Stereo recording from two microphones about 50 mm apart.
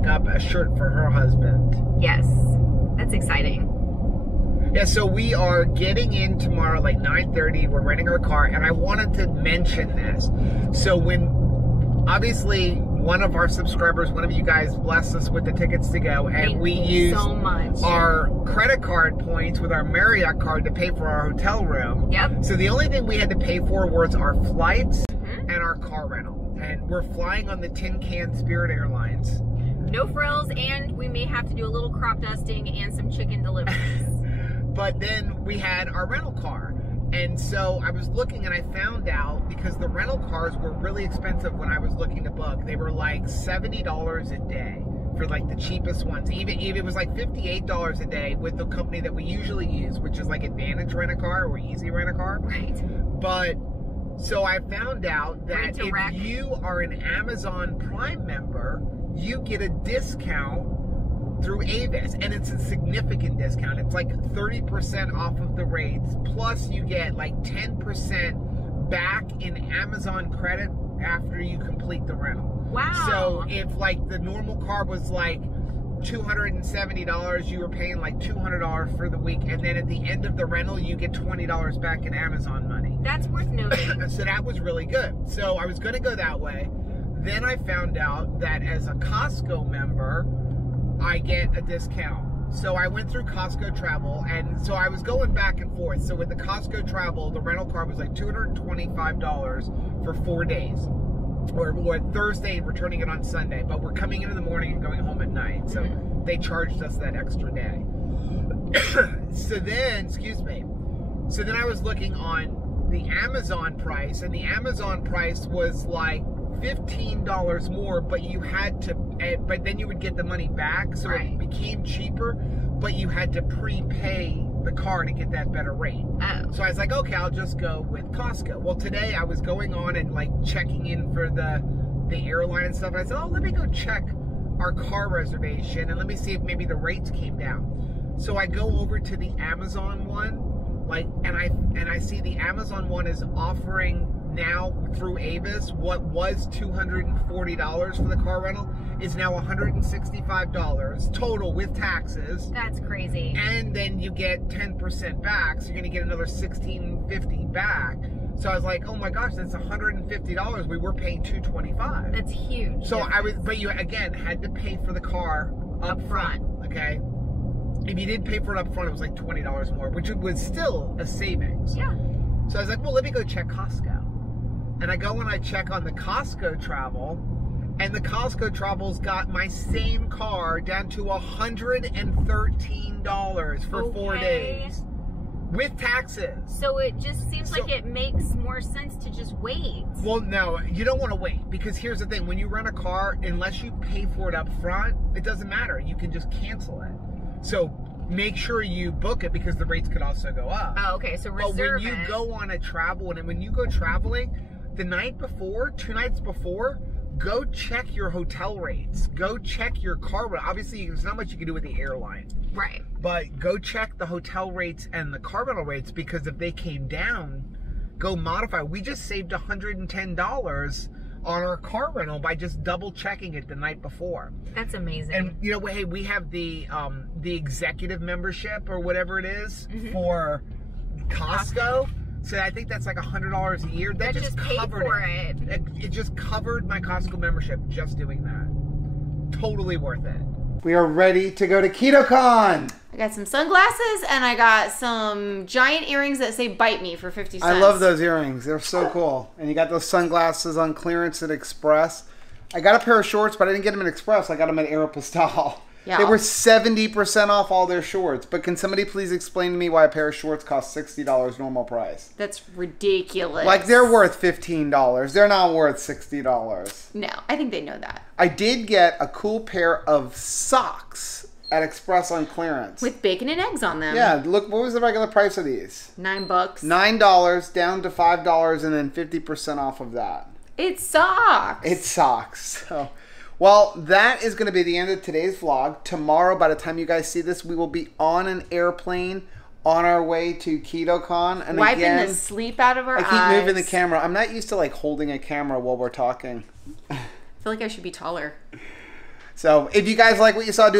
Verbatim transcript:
up a shirt for her husband. Yes, that's exciting. Yeah, so we are getting in tomorrow, like nine thirty. We're renting our car, and I wanted to mention this. So when, obviously, one of our subscribers, one of you guys blessed us with the tickets to go, and Thank we used so much. our credit card points with our Marriott card to pay for our hotel room. Yep. So the only thing we had to pay for was our flights mm-hmm. and our car rental. And we're flying on the Tin Can Spirit Airlines. No frills, and we may have to do a little crop dusting and some chicken deliveries. But then we had our rental car. And so I was looking and I found out, because the rental cars were really expensive when I was looking to book. They were like seventy dollars a day for like the cheapest ones. Even, even it was like fifty-eight dollars a day with the company that we usually use, which is like Advantage Rent-A-Car or Easy Rent-A-Car. Right. But so I found out that if wreck. you are an Amazon Prime member, you get a discount through Avis, and it's a significant discount. It's like thirty percent off of the rates, plus you get like ten percent back in Amazon credit after you complete the rental. Wow. So if like the normal car was like two hundred seventy dollars, you were paying like two hundred dollars for the week, and then at the end of the rental you get twenty dollars back in Amazon money. That's worth noting. So that was really good. So I was going to go that way. Then I found out that as a Costco member, I get a discount. So I went through Costco Travel, and so I was going back and forth. So with the Costco Travel, the rental car was like two hundred twenty-five dollars for four days. Or, or Thursday, returning it on Sunday. But we're coming in in the morning and going home at night. So mm-hmm. they charged us that extra day. So then, excuse me. So then I was looking on the Amazon price, and the Amazon price was like fifteen dollars more, but you had to, but then you would get the money back, so right. it became cheaper, but you had to prepay the car to get that better rate. Oh. So I was like, okay, I'll just go with Costco. Well, today I was going on and like checking in for the the airline and stuff, and I said, oh, let me go check our car reservation and let me see if maybe the rates came down. So I go over to the Amazon one, like, and I and I see the Amazon one is offering now through Avis what was two hundred forty dollars for the car rental is now one hundred sixty-five dollars total with taxes. That's crazy. And then you get ten percent back, so you're going to get another sixteen fifty back. So I was like, oh my gosh, that's one hundred fifty dollars. We were paying two twenty-five. That's huge. So difference. I was, but you again had to pay for the car up, up front. front. Okay. If you didn't pay for it up front, it was like twenty dollars more, which was still a savings. Yeah. So I was like, well, let me go check Costco. And I go and I check on the Costco travel, and the Costco travel's got my same car down to one hundred thirteen dollars for okay. four days. With taxes. So it just seems so, like it makes more sense to just wait. Well, no, you don't want to wait, because here's the thing. When you rent a car, unless you pay for it up front, it doesn't matter. You can just cancel it. So make sure you book it, because the rates could also go up. Oh, okay. So reserve But when you it. go on a travel, and when you go traveling, the night before, two nights before, go check your hotel rates. Go check your car. Obviously, there's not much you can do with the airline. Right. But go check the hotel rates and the car rental rates, because if they came down, go modify. We just saved one hundred ten dollars on our car rental by just double checking it the night before. That's amazing. And you know, hey, we have the um, the executive membership or whatever it is mm-hmm. for Costco. So I think that's like one hundred dollars a year. That, that just, just covered paid for it. it. It just covered my Costco membership just doing that. Totally worth it. We are ready to go to KetoCon. I got some sunglasses and I got some giant earrings that say "Bite Me" for fifty cents. I love those earrings. They're so cool. And you got those sunglasses on clearance at Express. I got a pair of shorts, but I didn't get them at Express. I got them at Aeropostale. Yeah. They were seventy percent off all their shorts. But can somebody please explain to me why a pair of shorts costs sixty dollars normal price? That's ridiculous. Like, they're worth fifteen dollars. They're not worth sixty dollars. No, I think they know that. I did get a cool pair of socks at Express on clearance. With bacon and eggs on them. Yeah, look, what was the regular price of these? Nine bucks. Nine dollars down to five dollars and then fifty percent off of that. It's socks. It's socks. So... Well, that is going to be the end of today's vlog. Tomorrow, by the time you guys see this, we will be on an airplane on our way to KetoCon. And wiping again, the sleep out of our eyes. I keep eyes. moving the camera. I'm not used to like holding a camera while we're talking. I feel like I should be taller. So if you guys like what you saw, do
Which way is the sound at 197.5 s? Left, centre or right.
Centre.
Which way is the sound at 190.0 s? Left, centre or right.
Right.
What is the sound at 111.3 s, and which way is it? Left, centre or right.
Speech, right.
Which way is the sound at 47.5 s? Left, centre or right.
Right.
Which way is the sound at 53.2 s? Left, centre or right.
Right.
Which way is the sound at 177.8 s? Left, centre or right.
Right.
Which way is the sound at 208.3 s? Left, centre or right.
Right.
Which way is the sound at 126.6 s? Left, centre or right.
Right.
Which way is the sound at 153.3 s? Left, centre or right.
Right.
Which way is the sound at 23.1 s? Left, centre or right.
Right.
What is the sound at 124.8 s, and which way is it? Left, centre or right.
Speech, right.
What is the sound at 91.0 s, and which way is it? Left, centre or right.
Speech, right.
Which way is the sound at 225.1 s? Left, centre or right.
Right.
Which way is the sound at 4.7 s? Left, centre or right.
Right.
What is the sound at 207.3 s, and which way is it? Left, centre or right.
Speech, centre.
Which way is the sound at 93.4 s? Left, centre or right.
Right.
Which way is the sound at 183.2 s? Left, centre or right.
Right.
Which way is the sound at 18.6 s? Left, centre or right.
Right.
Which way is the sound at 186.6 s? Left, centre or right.
Left.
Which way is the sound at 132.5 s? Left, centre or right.
Right.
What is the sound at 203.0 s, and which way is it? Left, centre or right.
Speech, centre.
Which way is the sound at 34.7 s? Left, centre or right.
Right.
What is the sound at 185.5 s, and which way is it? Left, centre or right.
Speech, right.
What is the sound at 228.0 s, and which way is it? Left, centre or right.
Speech, centre.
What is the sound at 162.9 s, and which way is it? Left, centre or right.
Speech, right.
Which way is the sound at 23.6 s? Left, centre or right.
Right.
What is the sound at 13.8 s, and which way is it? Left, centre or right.
Speech, centre.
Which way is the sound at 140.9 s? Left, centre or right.
Right.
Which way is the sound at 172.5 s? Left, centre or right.
Right.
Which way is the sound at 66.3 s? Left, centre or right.
Right.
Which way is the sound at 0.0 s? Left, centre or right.
Right.